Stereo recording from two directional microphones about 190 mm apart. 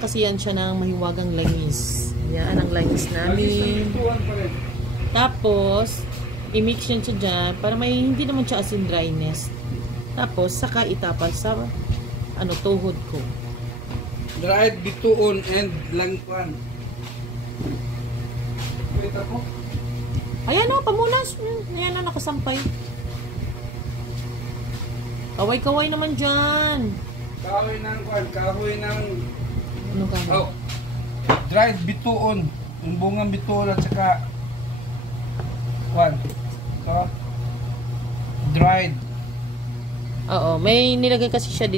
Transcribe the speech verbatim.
Kasi yan siya ng mahiwagang langis. Yan ang langis namin. Tapos, i-mix yan siya dyan para may hindi naman siya as in dryness. Tapos, saka itapal sa ano, tuhod ko. Dried bituon and langkwan. Wait ako. Ayan o, pamunas. Ayan na, nakasampay. Kaway-kaway naman dyan. Kahoy ng kwan, kahoy ng... Ano kahoy? Oh, dried bituon. Yung bungang bituon at saka... Kwan. Ito. Dried. Oo, may nilagay kasi siya dito.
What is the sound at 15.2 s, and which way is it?
Speech, 55° left (ahead or behind).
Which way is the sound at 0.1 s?
20° right (ahead or behind).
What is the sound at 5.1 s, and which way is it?
A woman's voice, 25° right (ahead or behind).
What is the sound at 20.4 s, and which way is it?
Speech, 15° right (ahead or behind).